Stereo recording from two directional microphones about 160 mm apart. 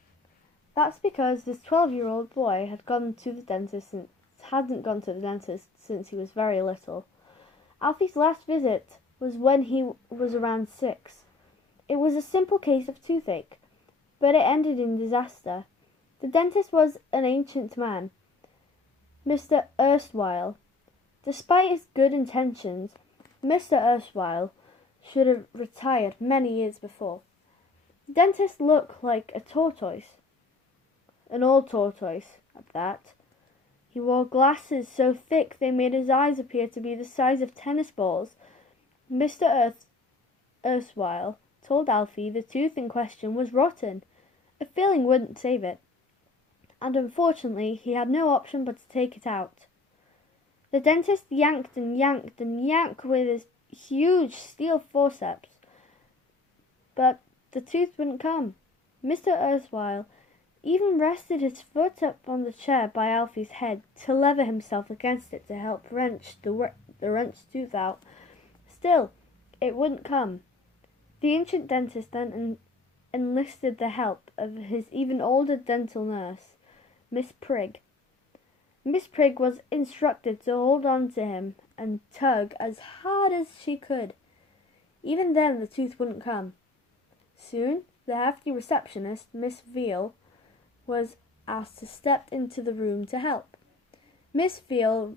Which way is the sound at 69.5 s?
45° left (ahead or behind).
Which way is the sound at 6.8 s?
30° left (ahead or behind).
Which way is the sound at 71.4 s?
45° left (ahead or behind).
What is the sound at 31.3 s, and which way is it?
Speech, 45° left (ahead or behind).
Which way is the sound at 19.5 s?
35° left (ahead or behind).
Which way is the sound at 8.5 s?
30° left (ahead or behind).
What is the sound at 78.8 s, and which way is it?
Speech, 45° left (ahead or behind).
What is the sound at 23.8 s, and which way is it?
Speech, 30° left (ahead or behind).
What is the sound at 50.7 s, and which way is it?
Speech, 50° left (ahead or behind).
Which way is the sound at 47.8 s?
45° left (ahead or behind).